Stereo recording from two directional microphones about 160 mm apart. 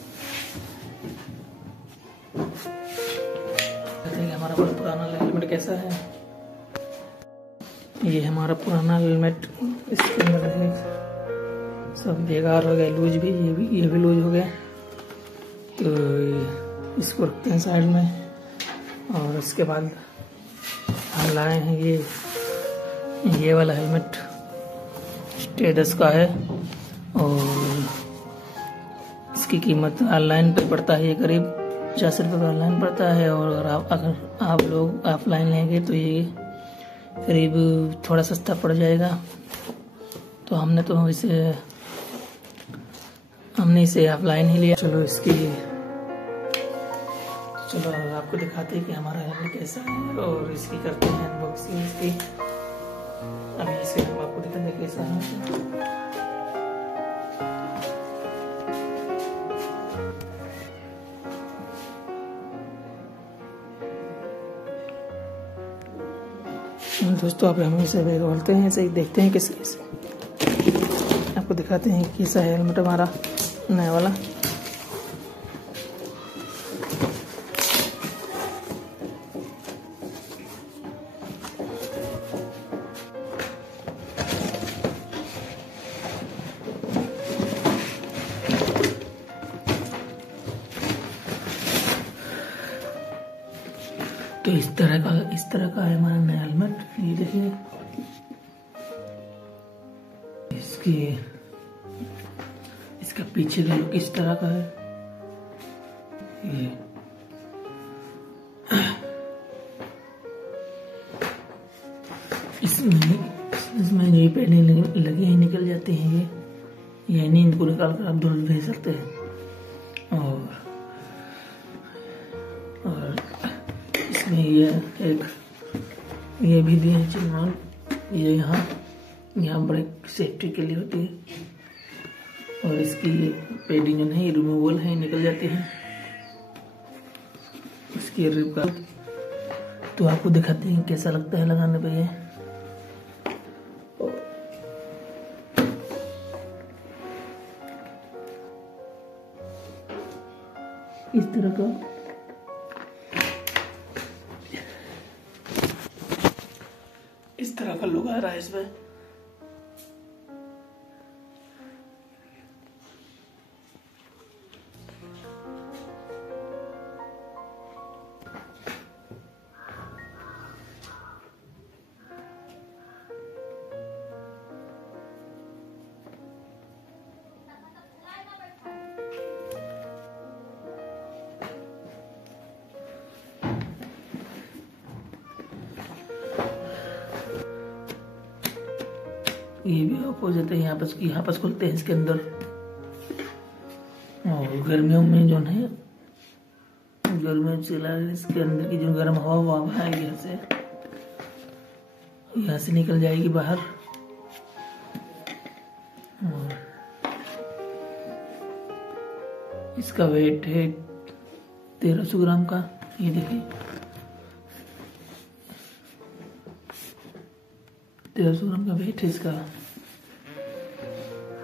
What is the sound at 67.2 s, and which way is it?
A woman's voice, 5° left (ahead or behind).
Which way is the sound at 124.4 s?
15° right (ahead or behind).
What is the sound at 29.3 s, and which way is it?
Speech, 10° left (ahead or behind).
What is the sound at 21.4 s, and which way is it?
Speech, 15° left (ahead or behind).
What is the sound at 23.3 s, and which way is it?
Speech, 5° left (ahead or behind).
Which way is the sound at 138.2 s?
15° right (ahead or behind).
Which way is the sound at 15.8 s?
10° left (ahead or behind).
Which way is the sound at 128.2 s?
25° right (ahead or behind).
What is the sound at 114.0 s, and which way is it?
Speech, 20° right (ahead or behind).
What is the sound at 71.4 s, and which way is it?
A woman's voice, 10° left (ahead or behind).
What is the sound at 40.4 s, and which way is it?
Speech, centre (ahead or behind).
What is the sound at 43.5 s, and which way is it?
A woman's voice, centre (ahead or behind).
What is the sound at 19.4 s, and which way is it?
Speech, 15° left (ahead or behind).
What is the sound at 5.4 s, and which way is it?
Speech, 5° right (ahead or behind).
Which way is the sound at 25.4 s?
Centre (ahead or behind).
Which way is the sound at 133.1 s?
15° right (ahead or behind).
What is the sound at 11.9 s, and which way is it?
Speech, 10° left (ahead or behind).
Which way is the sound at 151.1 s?
10° right (ahead or behind).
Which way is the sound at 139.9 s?
15° right (ahead or behind).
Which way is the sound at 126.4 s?
15° right (ahead or behind).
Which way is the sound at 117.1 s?
10° right (ahead or behind).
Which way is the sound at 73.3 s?
5° left (ahead or behind).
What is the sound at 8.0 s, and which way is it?
Speech, 5° left (ahead or behind).